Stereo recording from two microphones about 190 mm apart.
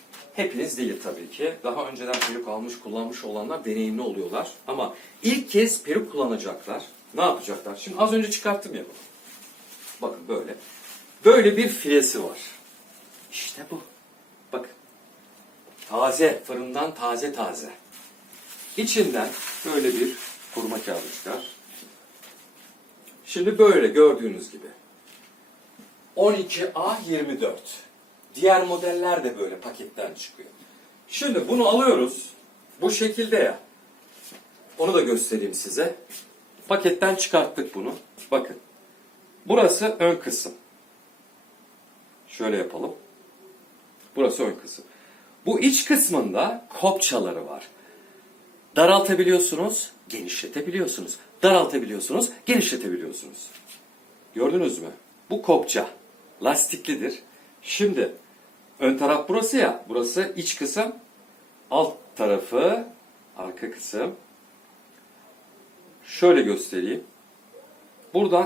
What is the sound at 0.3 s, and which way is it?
Speech, centre (ahead or behind).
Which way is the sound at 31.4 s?
10° left (ahead or behind).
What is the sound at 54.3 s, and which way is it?
Speech, centre (ahead or behind).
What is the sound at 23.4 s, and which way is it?
Speech, 10° right (ahead or behind).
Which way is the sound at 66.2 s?
5° right (ahead or behind).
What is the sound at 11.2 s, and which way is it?
Speech, 5° right (ahead or behind).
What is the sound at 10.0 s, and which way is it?
Speech, centre (ahead or behind).